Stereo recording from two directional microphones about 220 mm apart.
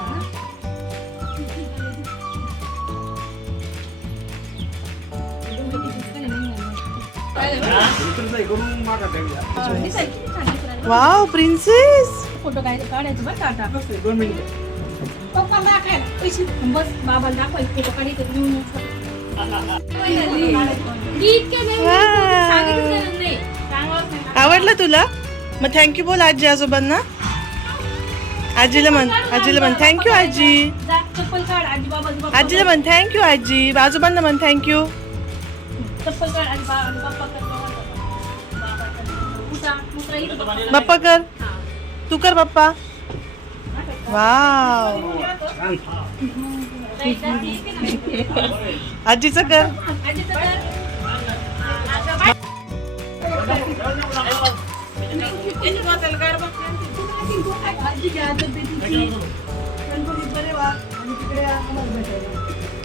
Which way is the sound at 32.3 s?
10° left (ahead or behind).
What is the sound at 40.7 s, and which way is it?
Speech, 5° left (ahead or behind).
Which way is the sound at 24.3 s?
5° left (ahead or behind).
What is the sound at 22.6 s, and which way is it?
Speech, 5° left (ahead or behind).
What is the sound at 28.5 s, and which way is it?
Speech, 10° left (ahead or behind).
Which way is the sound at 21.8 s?
5° left (ahead or behind).